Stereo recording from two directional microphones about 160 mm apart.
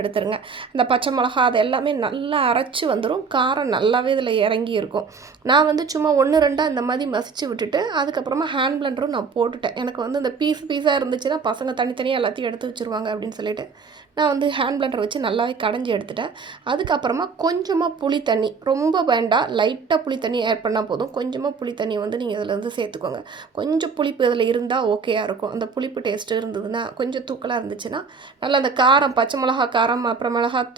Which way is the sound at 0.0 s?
35° right (ahead or behind).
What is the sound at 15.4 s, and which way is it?
Speech, 30° right (ahead or behind).